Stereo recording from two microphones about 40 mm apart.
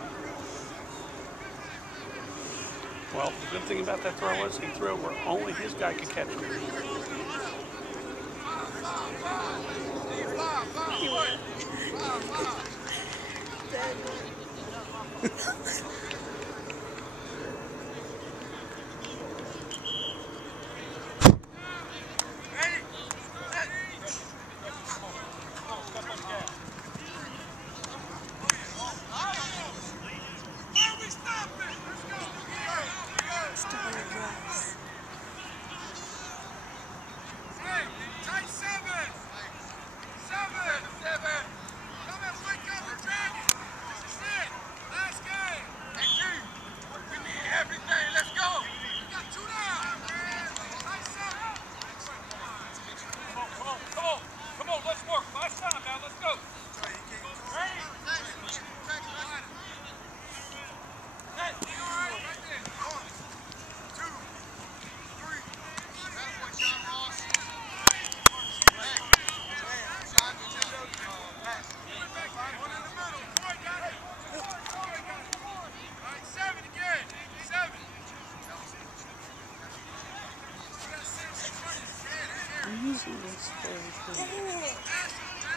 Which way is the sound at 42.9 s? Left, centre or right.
Centre.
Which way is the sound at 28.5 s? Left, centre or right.
Centre.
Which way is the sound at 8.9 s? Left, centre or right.
Centre.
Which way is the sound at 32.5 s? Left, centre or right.
Centre.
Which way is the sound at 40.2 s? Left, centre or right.
Centre.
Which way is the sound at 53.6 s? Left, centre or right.
Left.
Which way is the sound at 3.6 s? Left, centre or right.
Right.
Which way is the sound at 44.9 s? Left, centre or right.
Centre.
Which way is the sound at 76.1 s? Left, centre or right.
Centre.